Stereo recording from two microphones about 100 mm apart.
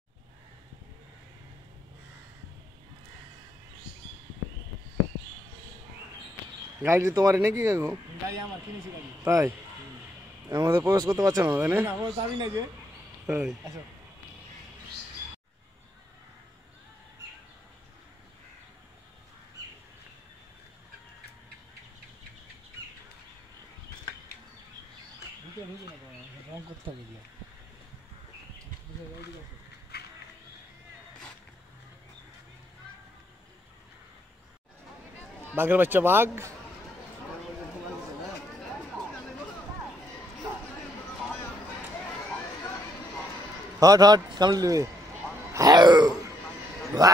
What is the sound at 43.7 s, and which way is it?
A man's voice, 40° right (ahead or behind).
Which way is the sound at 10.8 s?
30° right (ahead or behind).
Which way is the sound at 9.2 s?
30° right (ahead or behind).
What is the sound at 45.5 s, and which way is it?
Groan, 40° right (ahead or behind).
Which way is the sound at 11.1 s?
40° right (ahead or behind).